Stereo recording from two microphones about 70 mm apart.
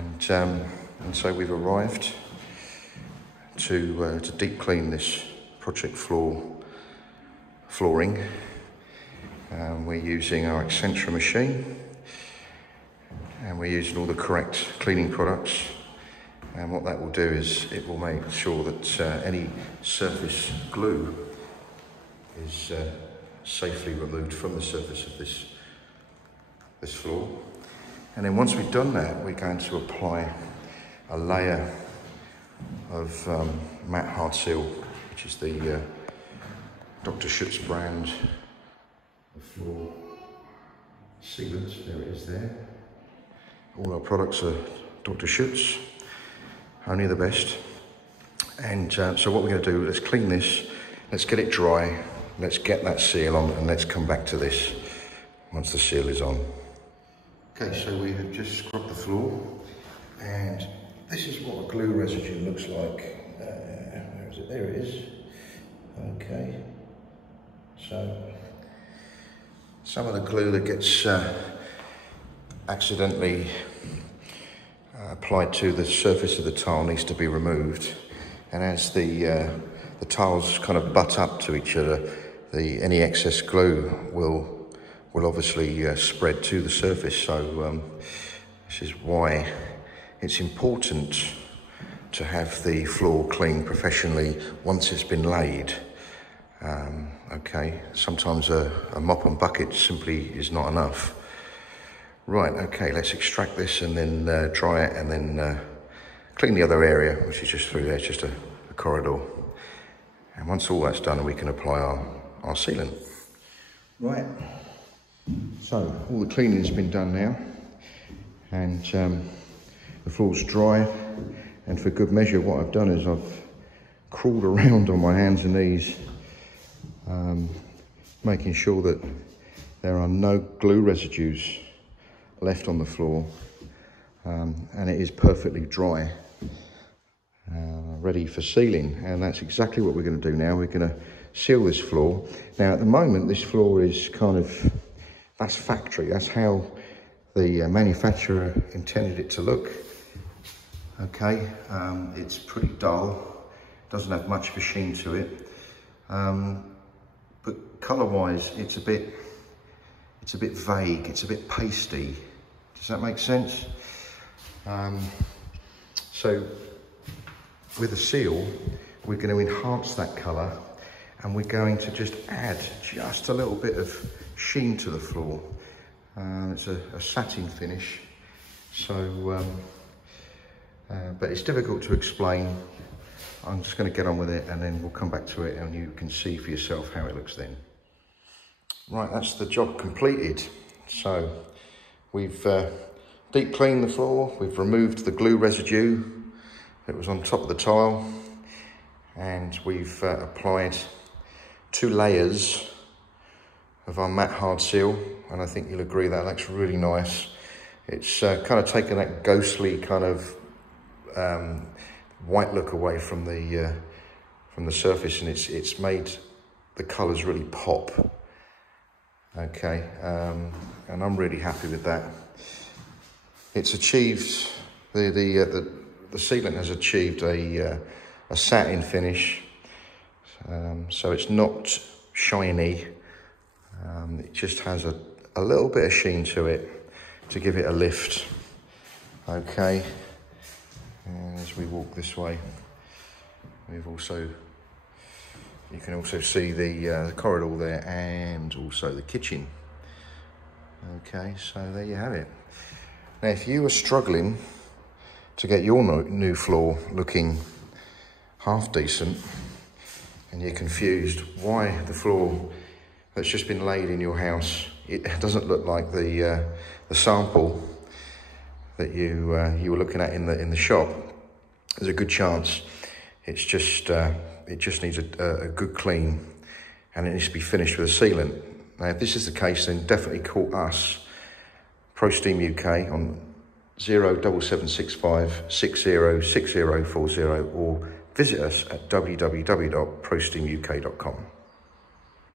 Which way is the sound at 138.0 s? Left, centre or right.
Centre.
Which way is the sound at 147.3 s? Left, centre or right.
Right.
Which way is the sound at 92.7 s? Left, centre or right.
Right.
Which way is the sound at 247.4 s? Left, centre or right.
Centre.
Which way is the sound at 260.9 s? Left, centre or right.
Right.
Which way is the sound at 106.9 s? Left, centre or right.
Right.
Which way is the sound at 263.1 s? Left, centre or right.
Centre.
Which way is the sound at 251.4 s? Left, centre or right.
Centre.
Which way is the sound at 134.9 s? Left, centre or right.
Right.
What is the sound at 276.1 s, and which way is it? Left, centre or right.
Speech, right.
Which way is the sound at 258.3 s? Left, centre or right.
Right.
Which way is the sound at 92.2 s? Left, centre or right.
Centre.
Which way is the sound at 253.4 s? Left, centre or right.
Right.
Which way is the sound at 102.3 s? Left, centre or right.
Right.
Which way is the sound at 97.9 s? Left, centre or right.
Right.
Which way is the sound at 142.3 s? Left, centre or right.
Right.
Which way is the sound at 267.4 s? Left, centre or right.
Right.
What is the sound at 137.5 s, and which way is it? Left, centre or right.
Speech, right.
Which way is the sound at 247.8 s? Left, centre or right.
Centre.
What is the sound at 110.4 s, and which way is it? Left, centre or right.
A man's voice, centre.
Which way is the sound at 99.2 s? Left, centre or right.
Right.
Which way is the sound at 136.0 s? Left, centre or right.
Right.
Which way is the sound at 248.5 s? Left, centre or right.
Left.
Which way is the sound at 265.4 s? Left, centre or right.
Right.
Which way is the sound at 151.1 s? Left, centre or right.
Right.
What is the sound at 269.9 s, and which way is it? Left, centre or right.
A man's voice, right.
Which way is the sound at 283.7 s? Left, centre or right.
Centre.